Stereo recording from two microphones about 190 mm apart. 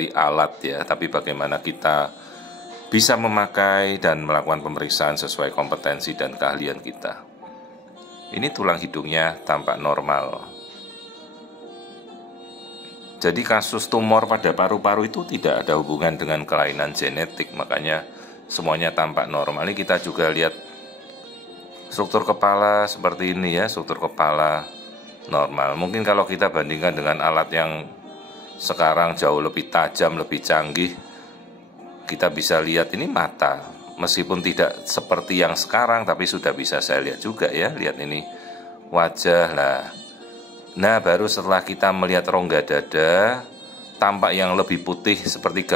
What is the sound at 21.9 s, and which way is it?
Speech, 15° left (ahead or behind).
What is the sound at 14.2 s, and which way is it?
Speech, 30° left (ahead or behind).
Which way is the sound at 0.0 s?
15° left (ahead or behind).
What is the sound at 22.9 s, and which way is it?
Speech, 15° left (ahead or behind).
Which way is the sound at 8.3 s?
15° left (ahead or behind).